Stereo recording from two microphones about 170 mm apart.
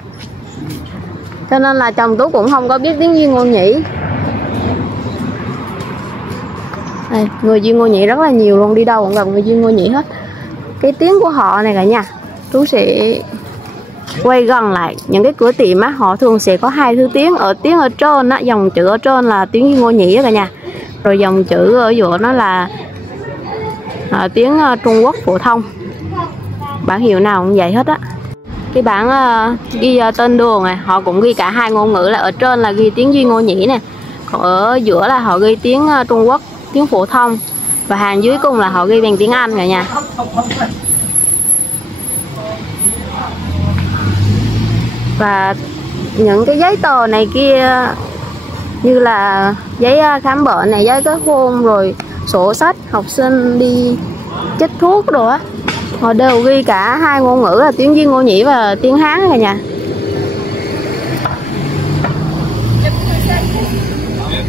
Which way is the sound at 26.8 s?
5° right (ahead or behind).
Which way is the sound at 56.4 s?
10° right (ahead or behind).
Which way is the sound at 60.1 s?
70° left (ahead or behind).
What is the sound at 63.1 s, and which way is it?
Vehicle, 50° right (ahead or behind).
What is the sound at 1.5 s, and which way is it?
Speech, 20° right (ahead or behind).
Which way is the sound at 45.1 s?
5° right (ahead or behind).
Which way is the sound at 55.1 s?
10° left (ahead or behind).